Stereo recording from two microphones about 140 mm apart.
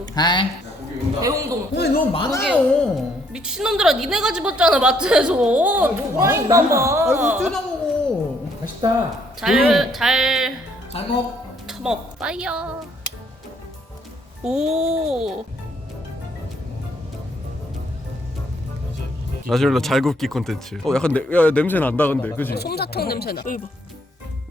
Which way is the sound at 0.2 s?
30° left (ahead or behind).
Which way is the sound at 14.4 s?
5° right (ahead or behind).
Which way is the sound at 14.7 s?
5° right (ahead or behind).